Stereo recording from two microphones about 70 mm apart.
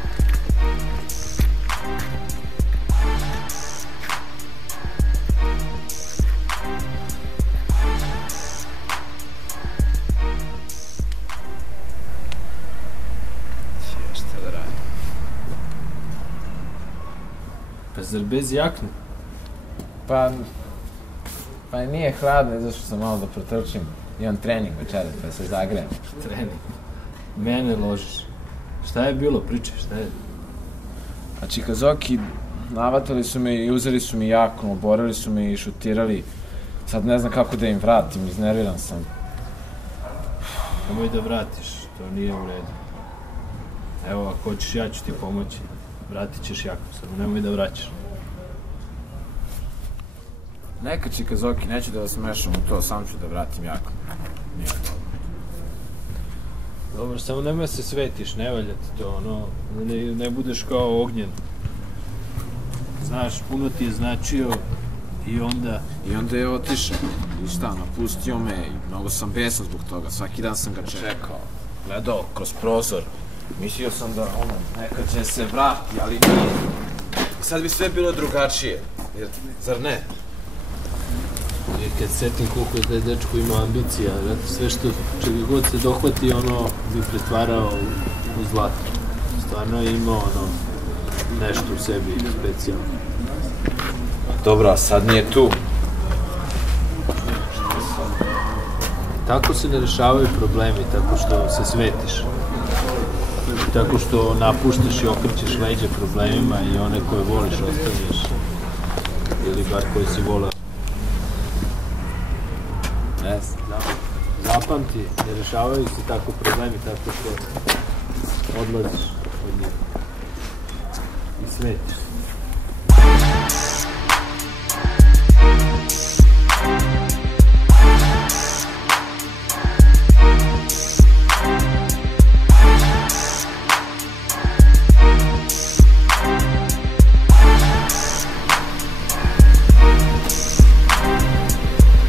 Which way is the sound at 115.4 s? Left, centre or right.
Right.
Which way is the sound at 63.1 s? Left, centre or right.
Centre.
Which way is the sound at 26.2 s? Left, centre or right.
Left.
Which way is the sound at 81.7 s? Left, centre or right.
Centre.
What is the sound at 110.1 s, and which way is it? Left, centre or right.
Speech, centre.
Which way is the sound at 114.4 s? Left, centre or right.
Centre.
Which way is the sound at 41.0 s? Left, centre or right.
Left.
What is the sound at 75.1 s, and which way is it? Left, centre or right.
Speech, centre.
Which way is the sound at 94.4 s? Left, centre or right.
Centre.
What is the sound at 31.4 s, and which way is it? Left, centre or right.
Speech, centre.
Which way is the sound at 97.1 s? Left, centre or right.
Right.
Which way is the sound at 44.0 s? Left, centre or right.
Left.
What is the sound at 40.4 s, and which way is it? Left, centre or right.
Gasp, centre.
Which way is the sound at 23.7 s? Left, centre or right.
Centre.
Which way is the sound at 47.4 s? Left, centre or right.
Left.